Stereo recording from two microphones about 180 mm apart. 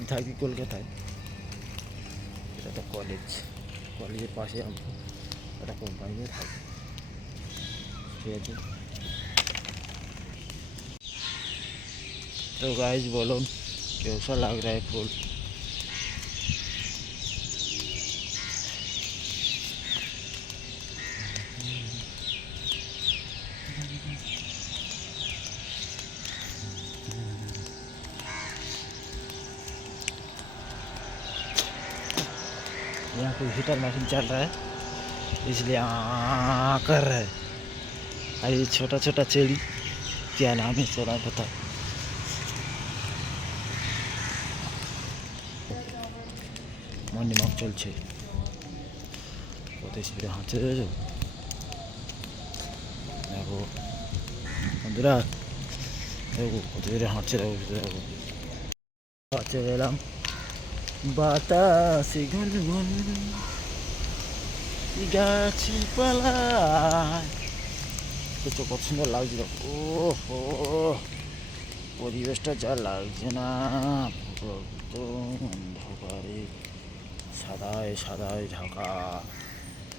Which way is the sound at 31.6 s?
20° right (ahead or behind).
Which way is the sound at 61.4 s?
15° right (ahead or behind).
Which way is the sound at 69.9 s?
10° left (ahead or behind).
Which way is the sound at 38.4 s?
Centre (ahead or behind).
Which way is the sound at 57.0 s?
Centre (ahead or behind).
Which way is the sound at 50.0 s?
Centre (ahead or behind).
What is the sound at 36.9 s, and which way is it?
Speech, 15° right (ahead or behind).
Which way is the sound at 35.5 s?
5° right (ahead or behind).